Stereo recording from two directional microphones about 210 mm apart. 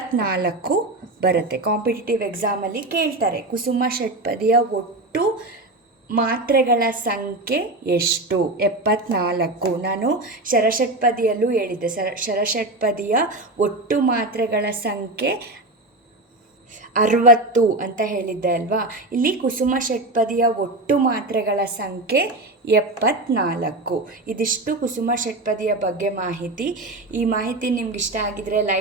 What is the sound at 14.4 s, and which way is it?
A woman's voice, 50° right (ahead or behind).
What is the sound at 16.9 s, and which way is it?
A woman's voice, 40° right (ahead or behind).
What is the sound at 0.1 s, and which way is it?
A woman's voice, 45° right (ahead or behind).